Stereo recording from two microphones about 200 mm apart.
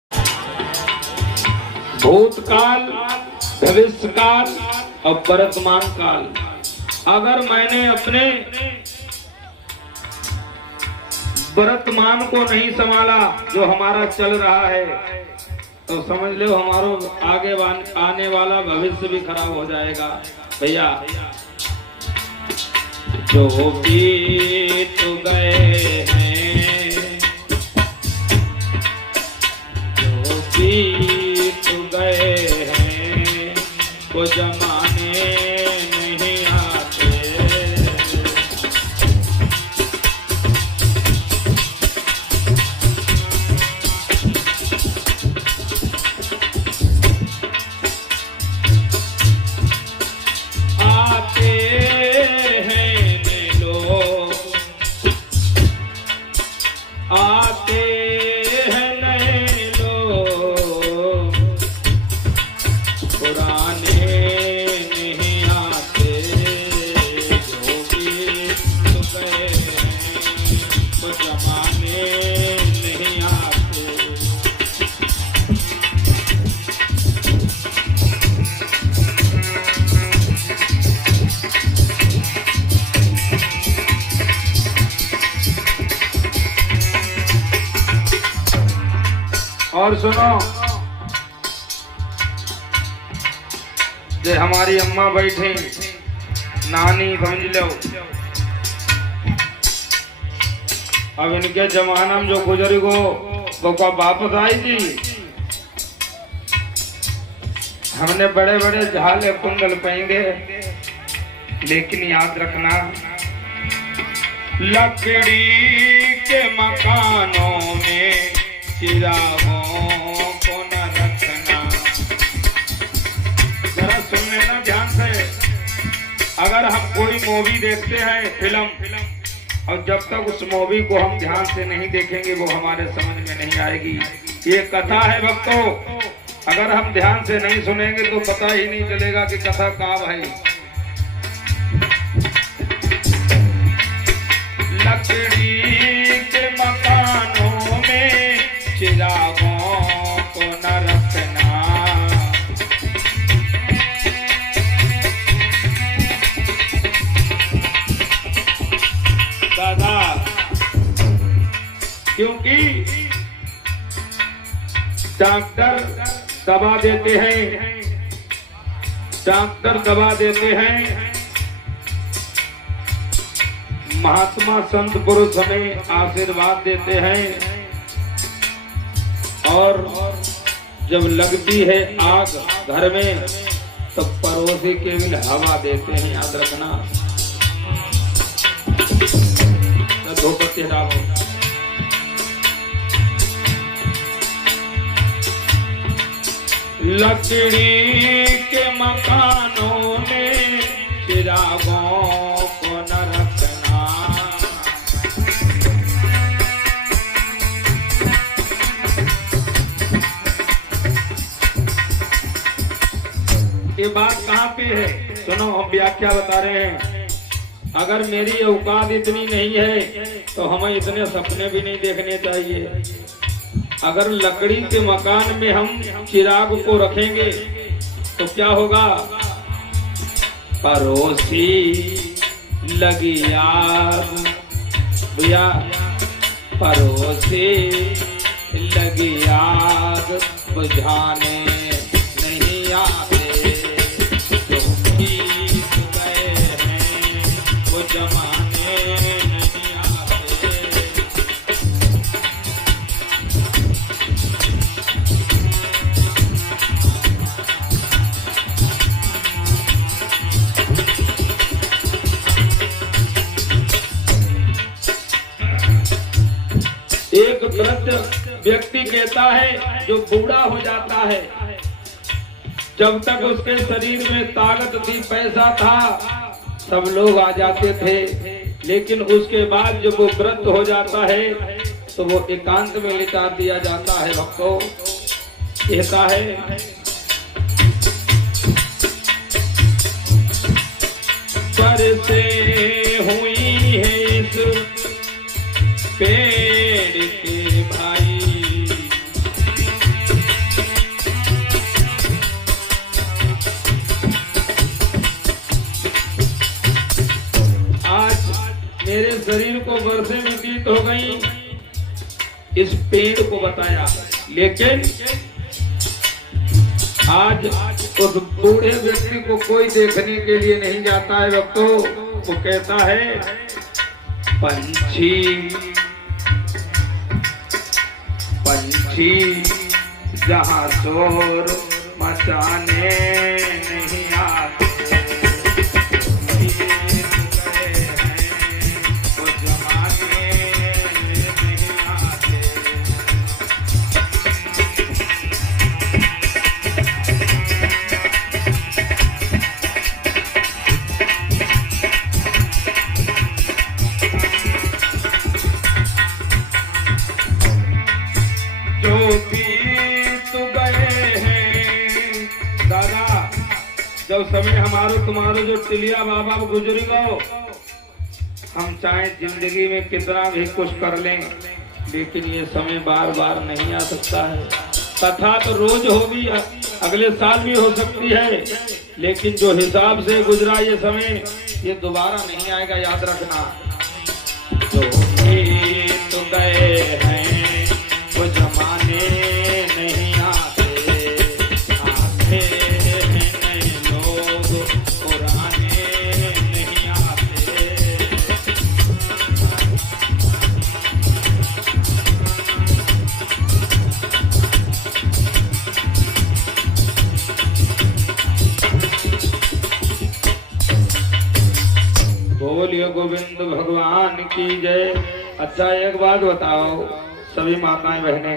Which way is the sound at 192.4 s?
30° right (ahead or behind).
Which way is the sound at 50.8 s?
30° right (ahead or behind).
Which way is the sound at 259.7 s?
25° right (ahead or behind).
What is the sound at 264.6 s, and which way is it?
Music, 30° right (ahead or behind).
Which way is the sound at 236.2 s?
30° right (ahead or behind).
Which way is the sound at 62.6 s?
25° right (ahead or behind).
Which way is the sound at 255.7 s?
25° right (ahead or behind).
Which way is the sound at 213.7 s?
20° right (ahead or behind).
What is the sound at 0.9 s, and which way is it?
Music, 30° right (ahead or behind).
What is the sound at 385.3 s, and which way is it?
Music, 30° right (ahead or behind).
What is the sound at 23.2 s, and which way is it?
Music, 30° right (ahead or behind).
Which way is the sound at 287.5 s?
25° right (ahead or behind).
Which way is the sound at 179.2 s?
30° right (ahead or behind).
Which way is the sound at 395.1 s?
25° right (ahead or behind).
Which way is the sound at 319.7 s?
20° right (ahead or behind).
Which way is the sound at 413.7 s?
30° right (ahead or behind).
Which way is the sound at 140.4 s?
65° left (ahead or behind).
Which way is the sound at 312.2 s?
30° right (ahead or behind).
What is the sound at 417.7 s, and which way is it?
Speech, 30° right (ahead or behind).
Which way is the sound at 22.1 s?
25° right (ahead or behind).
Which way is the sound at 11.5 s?
20° right (ahead or behind).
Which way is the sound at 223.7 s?
30° right (ahead or behind).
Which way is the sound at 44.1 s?
30° right (ahead or behind).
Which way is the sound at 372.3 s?
30° right (ahead or behind).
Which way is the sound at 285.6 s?
30° right (ahead or behind).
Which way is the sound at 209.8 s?
20° right (ahead or behind).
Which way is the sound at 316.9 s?
30° right (ahead or behind).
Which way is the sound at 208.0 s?
25° right (ahead or behind).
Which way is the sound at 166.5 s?
25° right (ahead or behind).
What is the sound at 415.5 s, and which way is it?
Speech, 30° right (ahead or behind).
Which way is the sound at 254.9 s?
25° right (ahead or behind).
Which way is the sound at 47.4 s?
25° right (ahead or behind).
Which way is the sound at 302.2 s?
25° right (ahead or behind).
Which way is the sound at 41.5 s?
25° right (ahead or behind).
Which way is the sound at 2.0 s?
25° right (ahead or behind).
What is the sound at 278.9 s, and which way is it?
Speech, 30° right (ahead or behind).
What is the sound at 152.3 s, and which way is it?
Music, 60° left (ahead or behind).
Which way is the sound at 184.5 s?
30° right (ahead or behind).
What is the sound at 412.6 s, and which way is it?
Music, 30° right (ahead or behind).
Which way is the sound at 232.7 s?
30° right (ahead or behind).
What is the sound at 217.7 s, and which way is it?
Speech, 30° right (ahead or behind).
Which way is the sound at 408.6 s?
30° right (ahead or behind).